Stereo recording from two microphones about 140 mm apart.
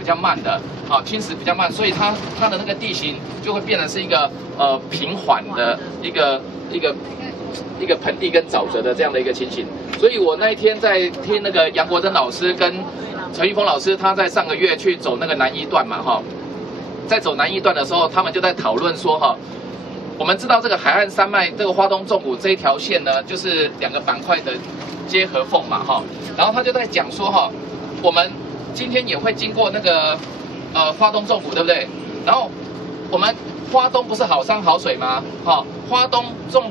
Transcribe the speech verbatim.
比较慢的，好，侵蚀比较慢，所以它它的那个地形就会变成是一个呃平缓的一个一个一个盆地跟沼泽的这样的一个情形。所以我那一天在听那个杨国珍老师跟陈玉峰老师，他在上个月去走那个南一段嘛，哈，在走南一段的时候，他们就在讨论说，哈。 我们知道这个海岸山脉，这个花东纵谷这一条线呢，就是两个板块的接合缝嘛，哈。然后他就在讲说，哈，我们今天也会经过那个呃花东纵谷，对不对？然后我们花东不是好山好水吗？哈，花东纵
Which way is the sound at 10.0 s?
35° left (ahead or behind).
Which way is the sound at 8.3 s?
60° left (ahead or behind).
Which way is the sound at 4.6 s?
15° right (ahead or behind).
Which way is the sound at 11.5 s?
Centre (ahead or behind).